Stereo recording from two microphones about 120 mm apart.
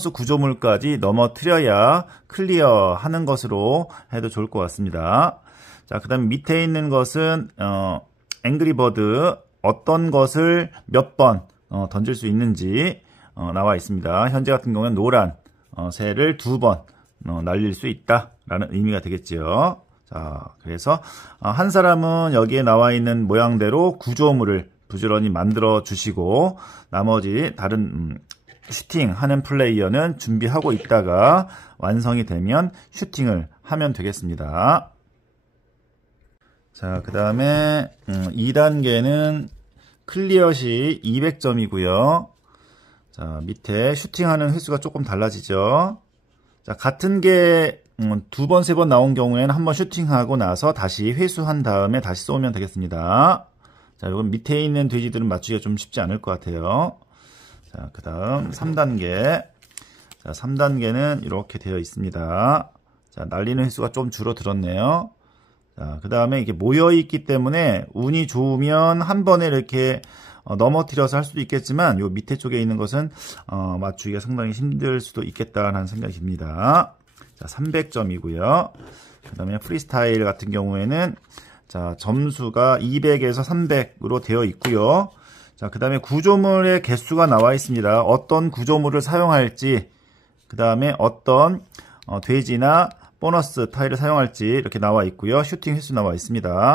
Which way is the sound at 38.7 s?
35° right (ahead or behind).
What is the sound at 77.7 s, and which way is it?
Speech, 25° right (ahead or behind).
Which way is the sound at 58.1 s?
30° right (ahead or behind).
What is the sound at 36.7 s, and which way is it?
Speech, 25° right (ahead or behind).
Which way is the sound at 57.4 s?
35° right (ahead or behind).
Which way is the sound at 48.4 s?
45° right (ahead or behind).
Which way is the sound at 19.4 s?
25° right (ahead or behind).